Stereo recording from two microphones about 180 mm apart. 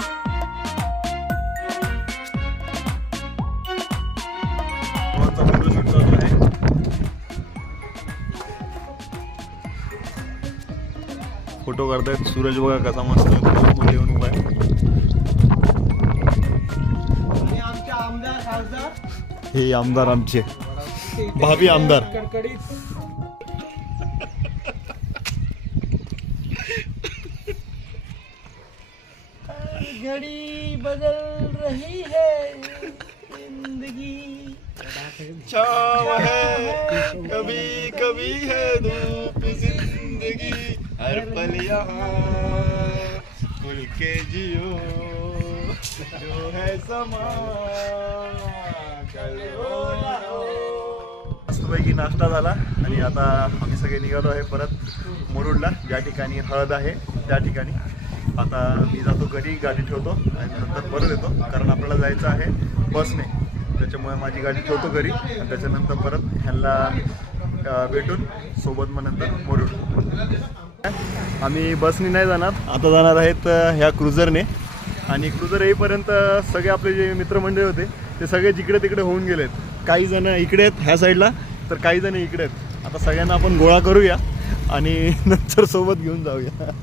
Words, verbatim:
Photo करतायत. सूरज बघा कसा मस्त मध्ये येऊन उभा आहे. आमचे आमदार खासदार हे आमदार आमचे भावी आमदार. घड़ी बदल रही है जिंदगी छाव है कभी कभी है धूप जिंदगी हर पल यहाँ खुल के जियो जो है समा कल हो ना हो. मस्तपैकी नाश्ता झाला आणि आता आम्ही सगळे निघालो आहे परत मुरुडला, ज्या ठिकाणी हळद आहे त्या ठिकाणी. आता मी जातो घरी, गाडी ठेवतो आणि नंतर परत येतो, कारण आपल्याला जायचं आहे बसने. त्याच्यामुळे माझी गाडी ठेवतो घरी आणि त्याच्यानंतर परत ह्यांना भेटून सोबत मग नंतर मुरुड. आम्ही बसने नाही जाणार, आता जाणार आहेत ह्या क्रुझरने. आणि क्रुझर येईपर्यंत सगळे आपले जे मित्रमंडळी होते ते सगळे जिकडे तिकडे होऊन गेलेत. काही जण इकडे आहेत ह्या साईडला, तर काही जण इकडे आहेत. आता सगळ्यांना आपण गोळा करूया आणि नंतर सोबत घेऊन जाऊया.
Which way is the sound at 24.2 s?
45° left (ahead or behind).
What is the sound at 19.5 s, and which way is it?
Speech, 25° left (ahead or behind).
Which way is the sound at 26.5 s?
60° left (ahead or behind).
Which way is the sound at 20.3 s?
55° left (ahead or behind).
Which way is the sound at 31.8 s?
35° left (ahead or behind).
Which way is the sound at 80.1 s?
50° right (ahead or behind).